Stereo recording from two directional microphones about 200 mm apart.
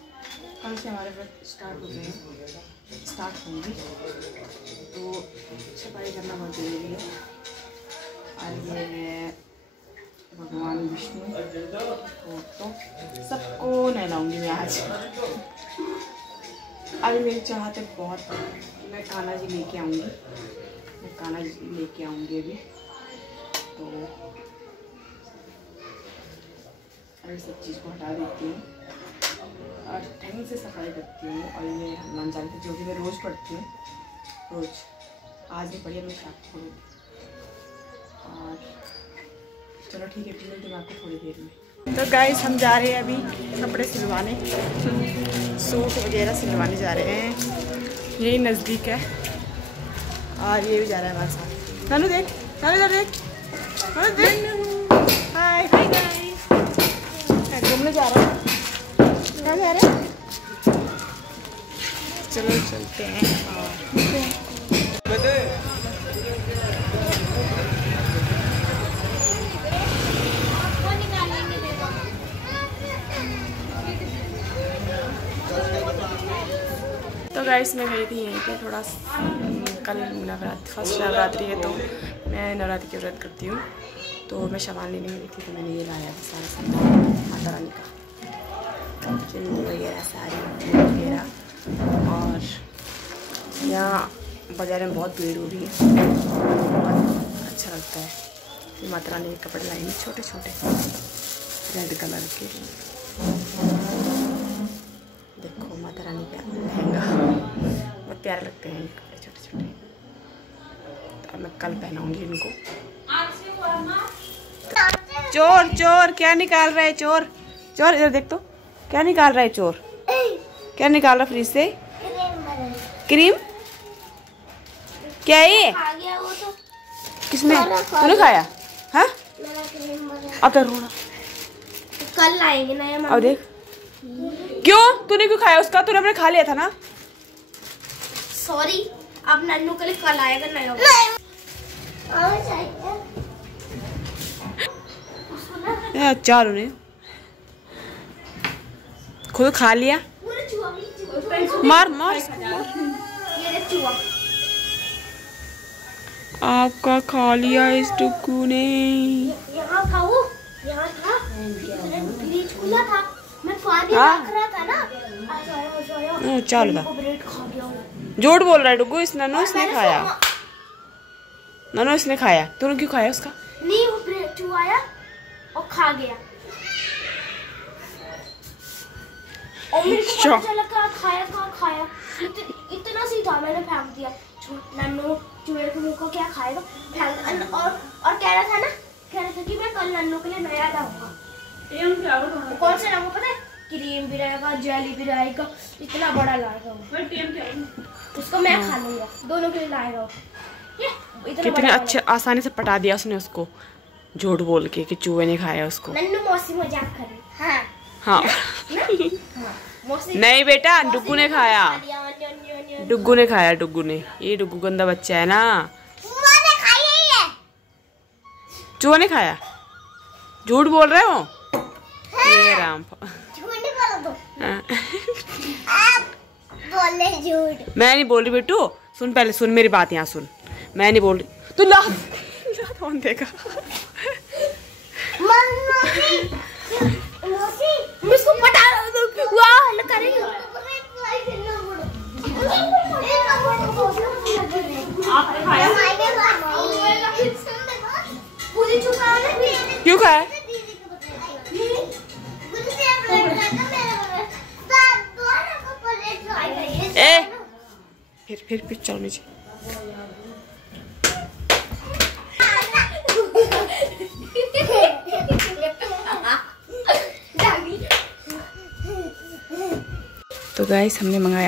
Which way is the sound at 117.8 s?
15° right (ahead or behind).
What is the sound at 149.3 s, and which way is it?
A child's voice, centre (ahead or behind).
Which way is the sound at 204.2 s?
Centre (ahead or behind).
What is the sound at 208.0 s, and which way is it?
Speech, 5° left (ahead or behind).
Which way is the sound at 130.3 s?
5° right (ahead or behind).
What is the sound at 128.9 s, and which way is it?
Music, centre (ahead or behind).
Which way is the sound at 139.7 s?
Centre (ahead or behind).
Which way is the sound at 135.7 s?
Centre (ahead or behind).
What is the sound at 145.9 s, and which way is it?
Speech, centre (ahead or behind).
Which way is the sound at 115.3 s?
Centre (ahead or behind).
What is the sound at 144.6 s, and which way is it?
Dog, 5° left (ahead or behind).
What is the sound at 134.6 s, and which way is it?
Speech, centre (ahead or behind).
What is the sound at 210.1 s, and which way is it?
Speech, 5° left (ahead or behind).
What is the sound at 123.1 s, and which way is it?
Speech, 5° right (ahead or behind).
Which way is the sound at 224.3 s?
5° left (ahead or behind).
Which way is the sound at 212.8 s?
15° right (ahead or behind).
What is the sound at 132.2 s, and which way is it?
A woman's voice, 15° left (ahead or behind).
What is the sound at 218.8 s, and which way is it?
Speech, 5° left (ahead or behind).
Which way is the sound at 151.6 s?
Centre (ahead or behind).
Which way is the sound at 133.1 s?
5° right (ahead or behind).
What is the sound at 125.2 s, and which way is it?
Speech, centre (ahead or behind).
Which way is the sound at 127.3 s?
Centre (ahead or behind).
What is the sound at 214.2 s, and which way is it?
Speech, 5° left (ahead or behind).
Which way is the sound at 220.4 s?
5° right (ahead or behind).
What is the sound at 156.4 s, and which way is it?
A child's voice, centre (ahead or behind).